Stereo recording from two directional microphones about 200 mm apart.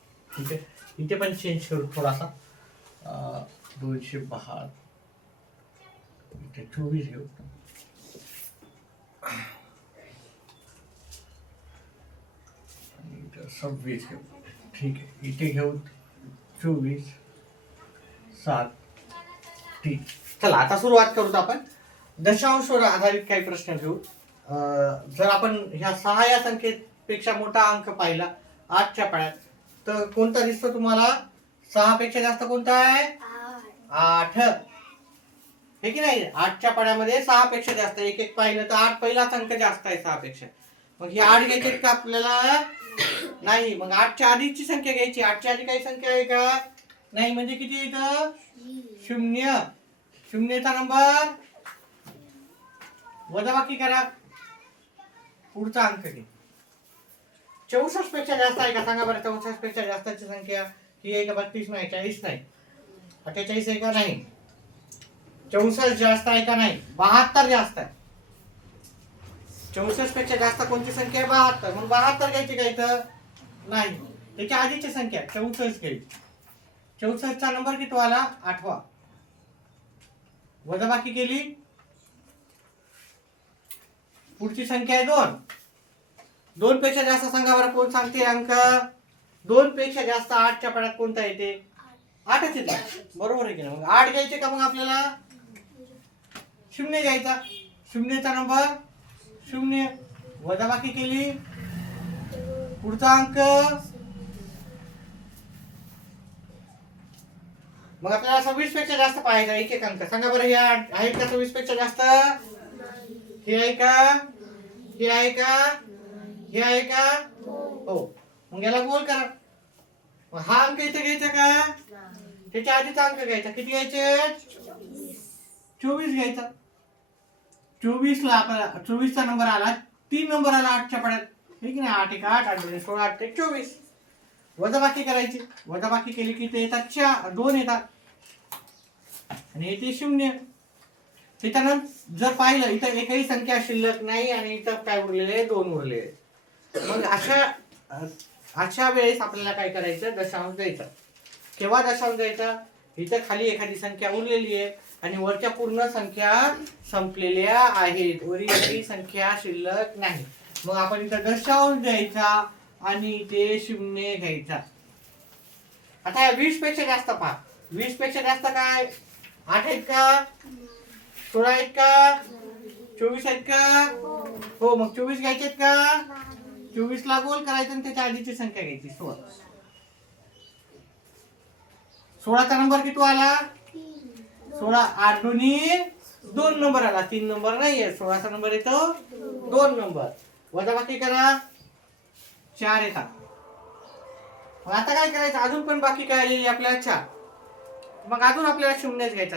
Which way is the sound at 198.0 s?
10° right (ahead or behind).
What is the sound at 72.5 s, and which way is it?
Speech, 20° right (ahead or behind).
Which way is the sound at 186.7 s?
20° right (ahead or behind).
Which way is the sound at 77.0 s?
20° right (ahead or behind).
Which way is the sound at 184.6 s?
15° right (ahead or behind).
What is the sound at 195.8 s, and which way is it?
Speech, 20° right (ahead or behind).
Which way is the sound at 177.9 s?
15° right (ahead or behind).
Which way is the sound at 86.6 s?
25° right (ahead or behind).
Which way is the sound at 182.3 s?
15° right (ahead or behind).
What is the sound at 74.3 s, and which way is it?
Speech, 20° right (ahead or behind).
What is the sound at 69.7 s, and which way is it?
Speech, 25° right (ahead or behind).